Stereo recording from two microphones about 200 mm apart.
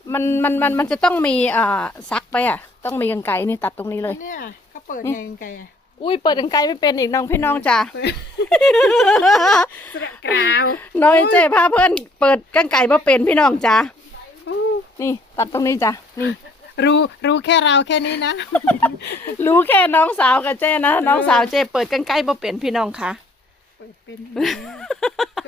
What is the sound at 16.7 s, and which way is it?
Speech, 65° left (ahead or behind).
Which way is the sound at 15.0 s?
15° left (ahead or behind).